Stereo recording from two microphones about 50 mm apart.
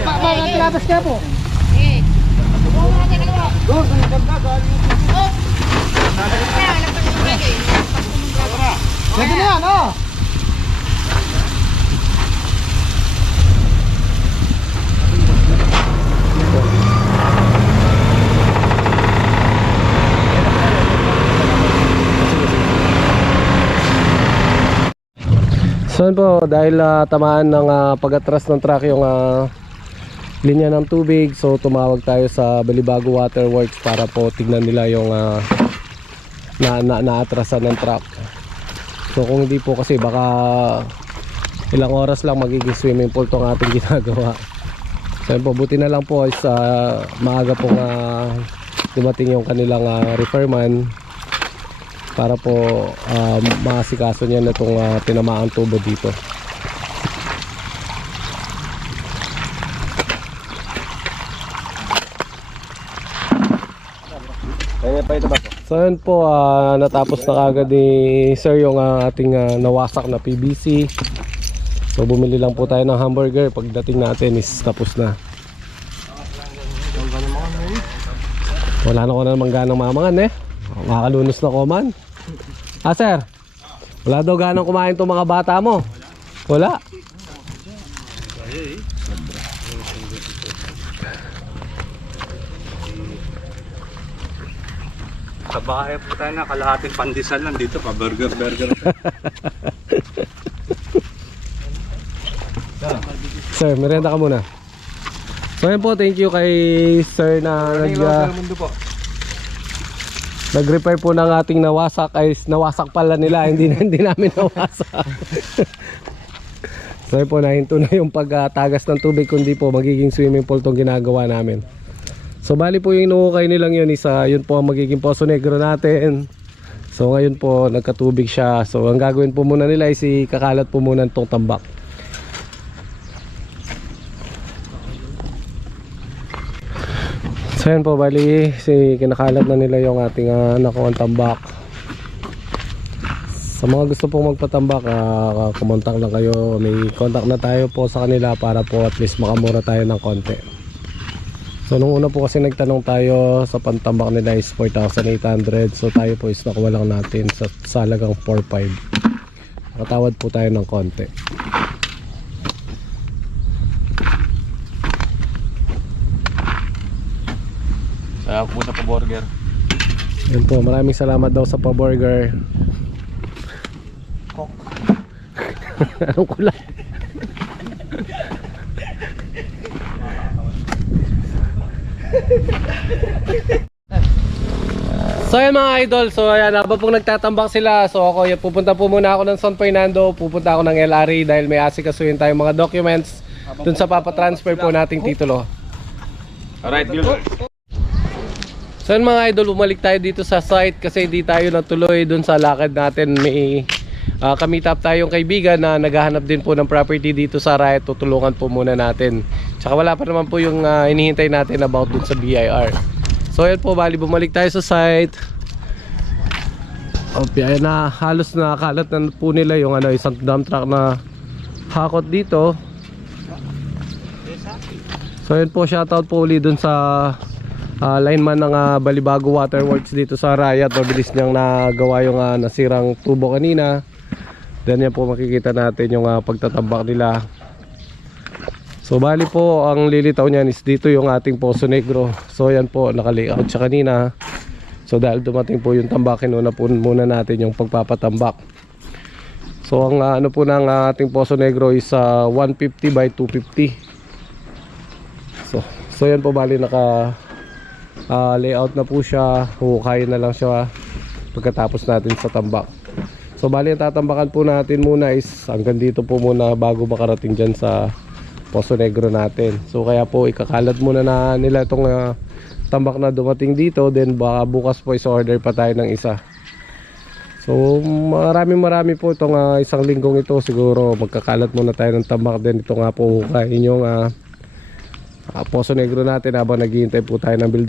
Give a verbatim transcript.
Pak, Pak, nanti atas kaya po. Eh. Doon, sa ganda, galing yung puso. Oh. Kaya, nagpag-ibig eh. Pwede na yan, oh. So po, dahil uh, tamaan ng uh, pag-atras ng truck yung uh, linya ng tubig, so tumawag tayo sa Balibago Waterworks para po tignan nila yung uh, na, na, naatrasan ng truck. So kung hindi po kasi baka ilang oras lang magiging swimming pool tong ating ginagawa. So po, buti na lang po is uh, maaga pong uh, dumating yung kanilang uh, repairman para po uh, maasikaso niya na itong uh, tinamaang tubo dito. So yun po, uh, natapos na kagad ni sir yung uh, ating uh, nawasak na P V C. So bumili lang po tayo ng hamburger. Pagdating natin is tapos na. Wala na ko na naman ganang mamangan eh. Makakalunos na ko man. Ah sir, wala daw ganang kumain itong mga bata mo. Wala. Sa bahay po tayo na kalahating pandesal lang dito pa, burger burger. Sir, merenda ka muna. So yun po, thank you kay sir na nag uh, nag-repair po ng ating nawasak. Ay nawasak pala nila, hindi, hindi namin nawasak. So yun po, nahinto na yung pagtagas ng tubig, kundi po magiging swimming pool tong ginagawa namin. So bali po yung inuukay nilang yun isa, yun po ang magiging Poso Negro natin. So ngayon po nagkatubig siya. So ang gagawin po muna nila is ikakalat po muna itong tambak. So yan po, bali si kinakalat na nila yung ating uh, nakuha tambak. Sa mga gusto pong magpatambak, uh, kumontak lang kayo. May contact na tayo po sa kanila para po at least makamura tayo ng konti. So nung una po kasi nagtanong tayo sa pantambak nila is four thousand eight hundred. So tayo po is nakuha lang natin sa salagang four thousand five hundred. Nakatawad po tayo ng konti. Kaya po sa pa-burger. Yan po, maraming salamat daw sa pa-burger. Kok. Anong kulay? So yan mga idol, so ayan, habang pong nagtatambak sila, so ako yan, pupunta po muna ako ng San Fernando, pupunta ako ng L R A dahil may asikasuhin tayong mga documents dun sa papatransfer po nating titulo. Alright, good. So yan mga idol, bumalik tayo dito sa site kasi di tayo natuloy dun sa lakad natin. May uh, kamit up tayong kaibigan na naghahanap din po ng property dito sa Riot. Tutulungan po muna natin. Tsaka wala pa naman po yung uh, hinihintay natin about dun sa B I R. So yan po, bali bumalik tayo sa site. Okay, ayan na, halos nakakalat na po nila yung ano, isang dump truck na hakot dito. So yan po, shoutout po ulit dun sa uh, lineman ng uh, Balibago Waterworks dito sa Riot. Mabilis niyang nagawa yung uh, nasirang tubo kanina. Then yan po makikita natin yung uh, pagtatambak nila. So bali po ang lilitaw niyan is dito yung ating Poso Negro. So yan po, naka-layout siya kanina. So dahil dumating po yung tambak, inuna po muna natin yung pagpapatambak. So ang uh, ano po ng uh, ating Poso Negro is uh, one fifty by two fifty. So, so yan po, bali naka uh, layout na po siya. Hukayin na lang siya pagkatapos natin sa tambak. So bali ang tatambakan po natin muna is hanggang dito po muna bago makarating dyan sa Poso Negro natin. So kaya po ikakalat muna na nila itong uh, tambak na dumating dito. Then baka bukas po is-order pa tayo ng isa. So maraming marami po itong uh, isang linggong ito. Siguro magkakalat muna tayo ng tambak. Then ito nga po hukayin yung uh, uh, Poso Negro natin habang naghihintay po tayo ng building.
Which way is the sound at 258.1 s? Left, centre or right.
Left.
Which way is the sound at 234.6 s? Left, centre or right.
Left.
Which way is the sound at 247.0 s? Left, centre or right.
Left.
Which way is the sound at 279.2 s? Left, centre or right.
Left.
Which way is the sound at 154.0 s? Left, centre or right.
Right.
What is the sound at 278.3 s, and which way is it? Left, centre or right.
Speech, left.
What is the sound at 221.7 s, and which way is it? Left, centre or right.
Speech, left.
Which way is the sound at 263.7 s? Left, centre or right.
Left.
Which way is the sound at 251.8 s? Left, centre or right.
Centre.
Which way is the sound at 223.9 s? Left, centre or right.
Centre.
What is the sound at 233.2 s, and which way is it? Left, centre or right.
Speech, left.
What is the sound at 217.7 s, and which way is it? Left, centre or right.
Speech, right.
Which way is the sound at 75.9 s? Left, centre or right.
Centre.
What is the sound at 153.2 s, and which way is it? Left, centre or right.
Speech, right.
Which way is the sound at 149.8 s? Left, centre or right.
Right.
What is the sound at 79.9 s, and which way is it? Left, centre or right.
Speech, right.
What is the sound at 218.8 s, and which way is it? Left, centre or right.
A man's voice, right.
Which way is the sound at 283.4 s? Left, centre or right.
Left.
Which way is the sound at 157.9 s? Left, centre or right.
Right.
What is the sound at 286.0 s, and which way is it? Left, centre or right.
A man's voice, left.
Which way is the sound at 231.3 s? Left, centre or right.
Left.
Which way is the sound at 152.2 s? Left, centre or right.
Right.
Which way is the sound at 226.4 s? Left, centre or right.
Left.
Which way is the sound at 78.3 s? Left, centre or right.
Right.